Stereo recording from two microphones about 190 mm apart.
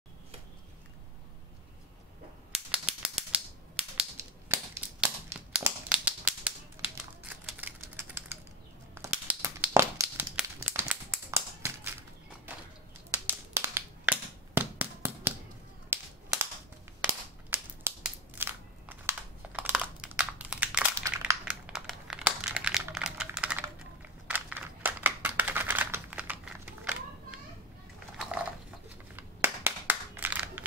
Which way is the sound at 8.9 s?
10° right (ahead or behind).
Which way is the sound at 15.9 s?
10° right (ahead or behind).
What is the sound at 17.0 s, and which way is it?
Whip, 10° right (ahead or behind).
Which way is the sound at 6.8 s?
15° right (ahead or behind).